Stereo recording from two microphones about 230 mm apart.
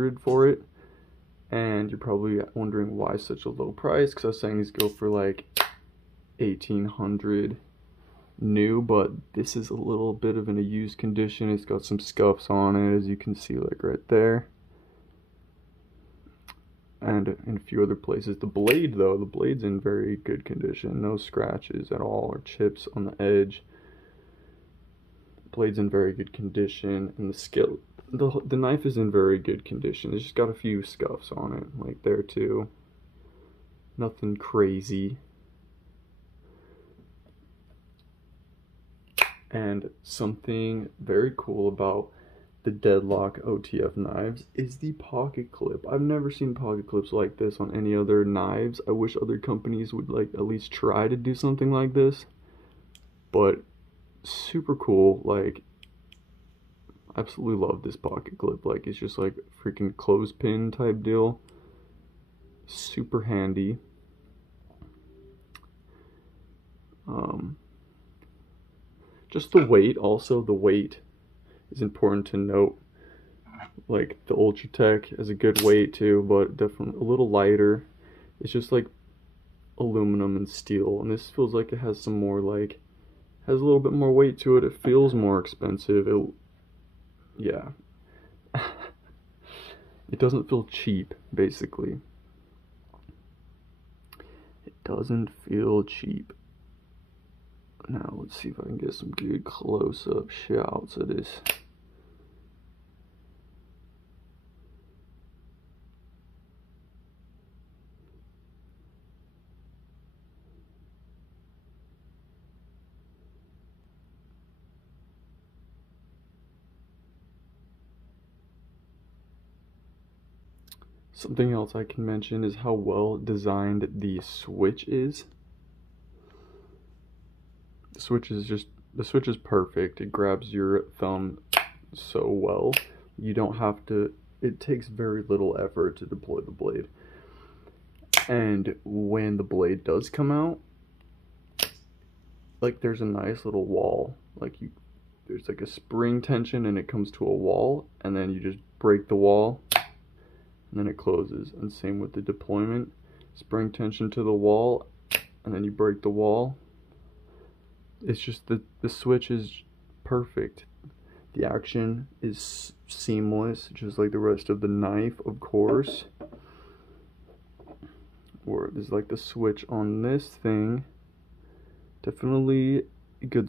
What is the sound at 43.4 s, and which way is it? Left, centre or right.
Speech, right.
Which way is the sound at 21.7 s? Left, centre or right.
Centre.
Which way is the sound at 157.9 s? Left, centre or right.
Centre.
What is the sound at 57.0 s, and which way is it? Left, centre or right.
Speech, centre.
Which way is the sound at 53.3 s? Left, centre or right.
Centre.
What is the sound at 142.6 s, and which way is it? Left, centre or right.
Speech, centre.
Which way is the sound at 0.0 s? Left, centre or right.
Centre.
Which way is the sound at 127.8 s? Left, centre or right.
Centre.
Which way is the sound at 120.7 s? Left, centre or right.
Centre.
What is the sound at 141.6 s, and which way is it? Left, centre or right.
Camera, right.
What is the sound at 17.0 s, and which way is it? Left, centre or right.
Speech, centre.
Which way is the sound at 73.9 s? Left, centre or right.
Right.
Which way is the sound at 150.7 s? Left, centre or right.
Centre.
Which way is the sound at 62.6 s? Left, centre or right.
Centre.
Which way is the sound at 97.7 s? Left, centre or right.
Centre.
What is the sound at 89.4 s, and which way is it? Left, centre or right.
Speech, right.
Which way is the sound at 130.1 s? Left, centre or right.
Centre.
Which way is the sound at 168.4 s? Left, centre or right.
Centre.